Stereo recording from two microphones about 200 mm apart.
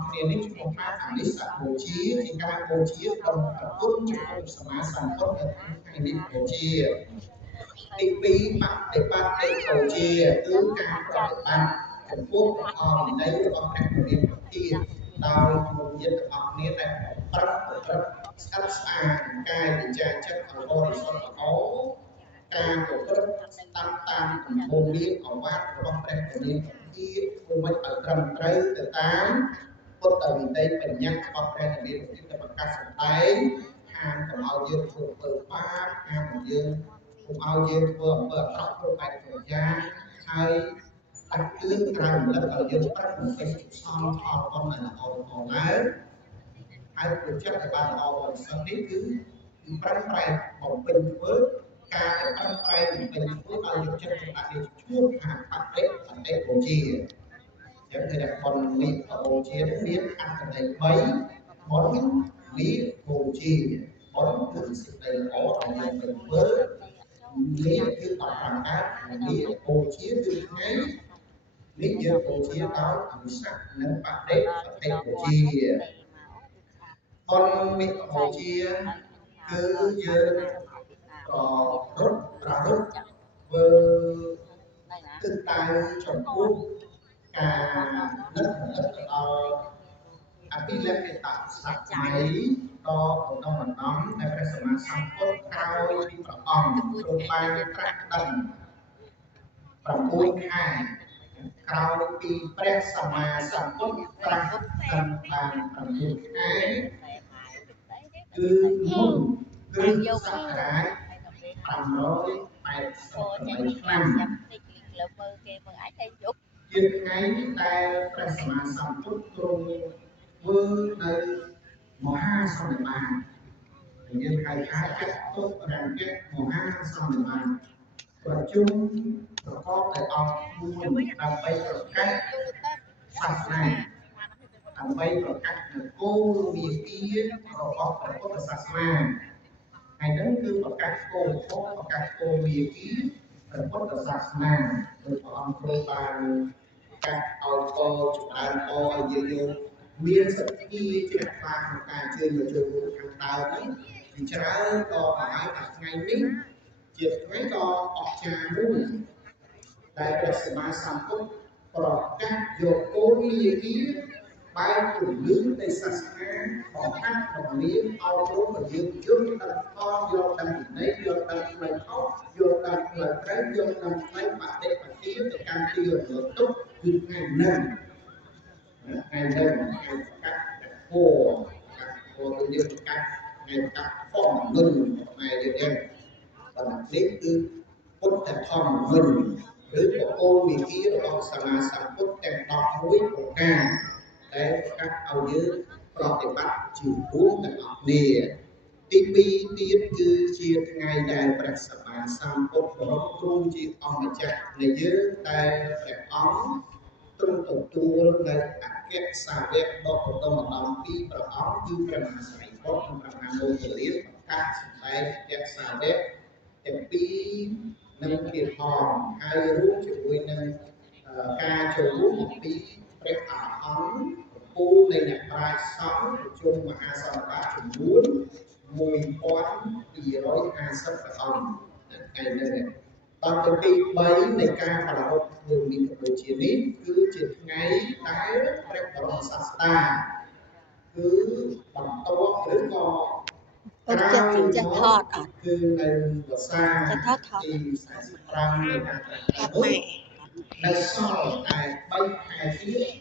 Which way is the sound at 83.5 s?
40° left (ahead or behind).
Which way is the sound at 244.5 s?
20° right (ahead or behind).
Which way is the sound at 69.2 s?
35° left (ahead or behind).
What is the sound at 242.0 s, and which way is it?
A man's voice, 40° left (ahead or behind).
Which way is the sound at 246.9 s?
30° right (ahead or behind).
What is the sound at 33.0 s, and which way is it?
A man's voice, 25° left (ahead or behind).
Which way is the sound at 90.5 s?
20° left (ahead or behind).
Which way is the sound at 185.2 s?
30° left (ahead or behind).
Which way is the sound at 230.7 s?
35° left (ahead or behind).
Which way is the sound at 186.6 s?
30° left (ahead or behind).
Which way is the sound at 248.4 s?
40° left (ahead or behind).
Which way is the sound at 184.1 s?
30° left (ahead or behind).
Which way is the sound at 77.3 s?
55° left (ahead or behind).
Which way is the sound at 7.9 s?
55° left (ahead or behind).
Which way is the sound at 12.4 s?
50° left (ahead or behind).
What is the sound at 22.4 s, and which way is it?
Speech, 25° left (ahead or behind).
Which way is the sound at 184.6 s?
30° left (ahead or behind).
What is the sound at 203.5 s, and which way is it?
Speech, 45° left (ahead or behind).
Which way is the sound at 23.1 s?
25° left (ahead or behind).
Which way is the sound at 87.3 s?
30° left (ahead or behind).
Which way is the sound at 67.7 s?
30° left (ahead or behind).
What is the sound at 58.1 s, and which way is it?
A man's voice, 30° left (ahead or behind).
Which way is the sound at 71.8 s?
45° left (ahead or behind).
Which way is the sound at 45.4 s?
40° left (ahead or behind).